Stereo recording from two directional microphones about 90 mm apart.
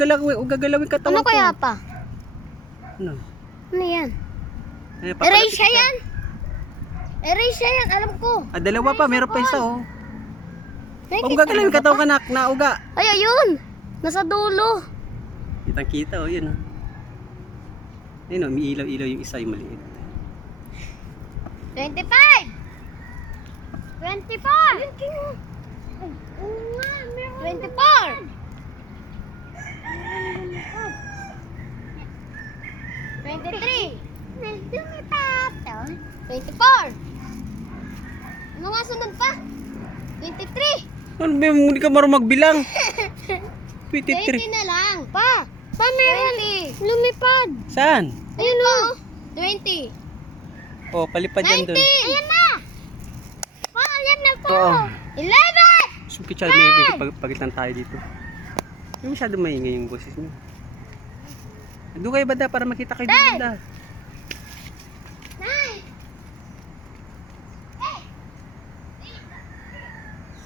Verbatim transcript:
Gagalawin, gagalawin katawan ko. Ano kaya pa? Ano? Ano yan? Eh, erase siya yan. Erase siya yan, alam ko. Ah, dalawa pa, meron pa isa oh. Kung gagalawin katawan ka nak, nauga. Ay, ayun. Nasa dulo. Kitang kita oh, yun oh. Ayun oh, may ilaw-ilaw yung isa yung maliit. twenty-five! twenty-four! twenty-four! twenty-three! twenty-four! Ano nga sunod pa? twenty-three! Ano ba yung hindi ka marunong magbilang? twenty-three. twenty na lang. Pa! Pa meron lumipad. Saan? Ayun o. twenty. Oh, palipad yan doon. Ayan na! Pa, ayan na po. eleven! Suki child, may pagitan tayo dito. Hindi masyado maingay yung boses niyo. Doon kayo banda para makita kayo dito banda.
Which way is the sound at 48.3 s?
45° left (ahead or behind).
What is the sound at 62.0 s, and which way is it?
Speech, 30° right (ahead or behind).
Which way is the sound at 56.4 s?
20° right (ahead or behind).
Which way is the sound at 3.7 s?
40° left (ahead or behind).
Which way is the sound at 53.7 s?
35° left (ahead or behind).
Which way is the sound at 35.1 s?
55° left (ahead or behind).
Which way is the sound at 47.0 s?
60° left (ahead or behind).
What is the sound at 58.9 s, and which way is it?
Speech, 35° right (ahead or behind).